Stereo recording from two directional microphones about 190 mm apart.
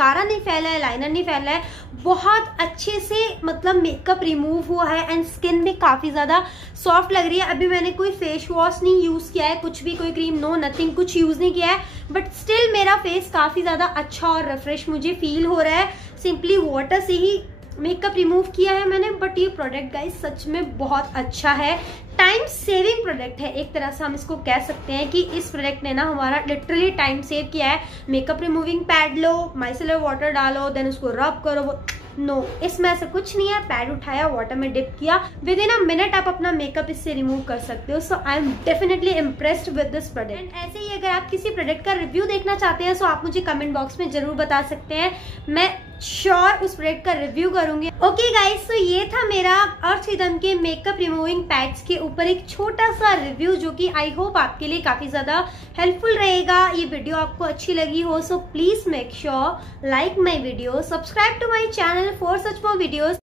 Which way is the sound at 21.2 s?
Centre (ahead or behind).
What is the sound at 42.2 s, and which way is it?
A woman's voice, 5° left (ahead or behind).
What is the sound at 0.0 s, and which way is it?
A woman's voice, 5° left (ahead or behind).